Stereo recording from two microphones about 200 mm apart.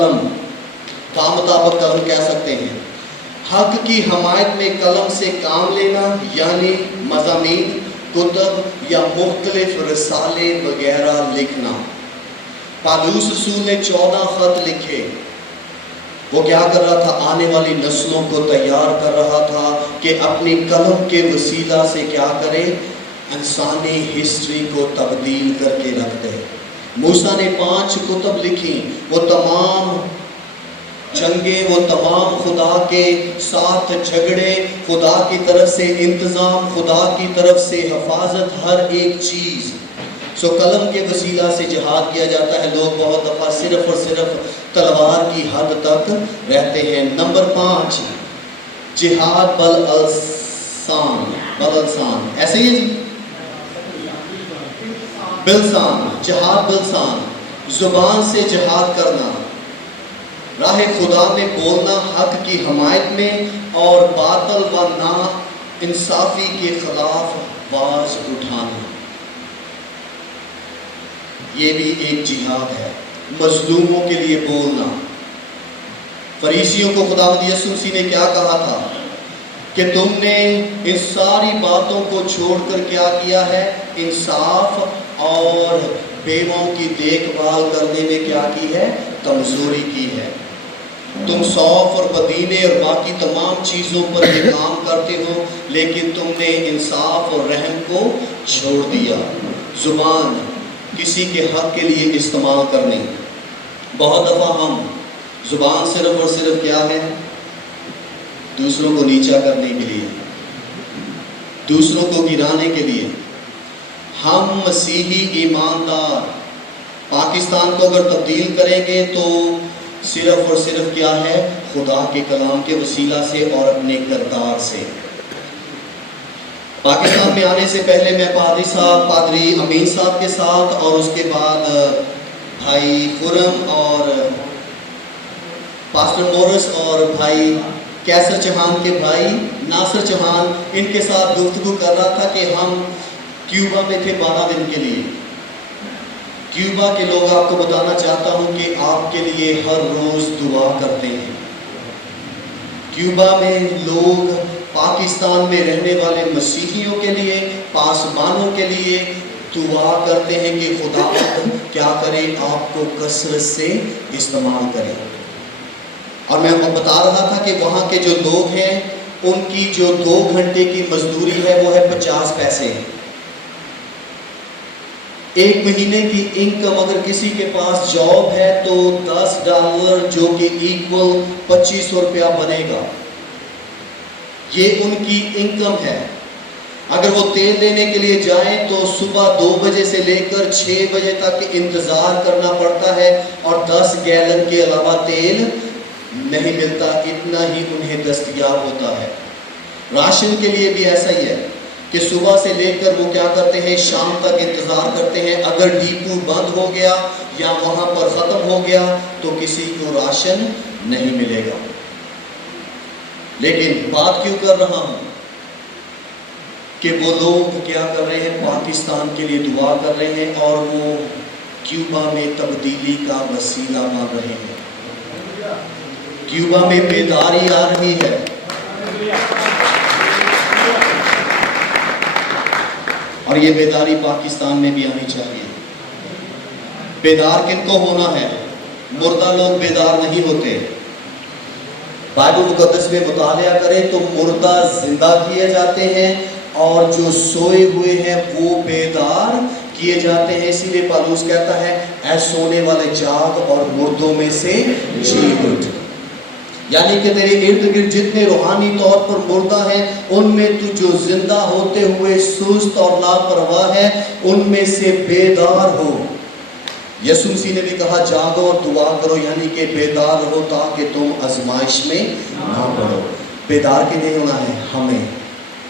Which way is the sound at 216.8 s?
70° left (ahead or behind).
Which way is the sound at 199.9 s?
65° left (ahead or behind).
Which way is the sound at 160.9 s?
50° left (ahead or behind).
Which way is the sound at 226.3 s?
70° left (ahead or behind).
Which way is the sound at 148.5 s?
70° left (ahead or behind).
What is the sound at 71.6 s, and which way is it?
A man's voice, 70° left (ahead or behind).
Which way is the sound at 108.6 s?
70° left (ahead or behind).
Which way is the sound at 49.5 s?
65° left (ahead or behind).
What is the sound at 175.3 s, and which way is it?
A man's voice, 65° left (ahead or behind).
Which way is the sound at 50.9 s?
70° left (ahead or behind).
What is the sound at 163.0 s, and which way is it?
A man's voice, 65° left (ahead or behind).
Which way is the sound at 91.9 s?
70° left (ahead or behind).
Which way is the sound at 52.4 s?
70° left (ahead or behind).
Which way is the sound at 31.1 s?
65° left (ahead or behind).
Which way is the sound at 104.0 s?
65° left (ahead or behind).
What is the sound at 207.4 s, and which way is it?
A man's voice, 65° left (ahead or behind).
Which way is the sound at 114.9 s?
70° left (ahead or behind).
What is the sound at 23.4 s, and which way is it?
A man's voice, 65° left (ahead or behind).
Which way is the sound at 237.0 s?
70° left (ahead or behind).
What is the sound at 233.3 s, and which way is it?
A man's voice, 70° left (ahead or behind).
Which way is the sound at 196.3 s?
65° left (ahead or behind).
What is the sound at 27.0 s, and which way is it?
A man's voice, 65° left (ahead or behind).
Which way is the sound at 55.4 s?
70° left (ahead or behind).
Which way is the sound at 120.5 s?
70° left (ahead or behind).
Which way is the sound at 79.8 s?
70° left (ahead or behind).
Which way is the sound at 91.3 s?
70° left (ahead or behind).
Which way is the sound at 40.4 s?
65° left (ahead or behind).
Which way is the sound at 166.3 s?
65° left (ahead or behind).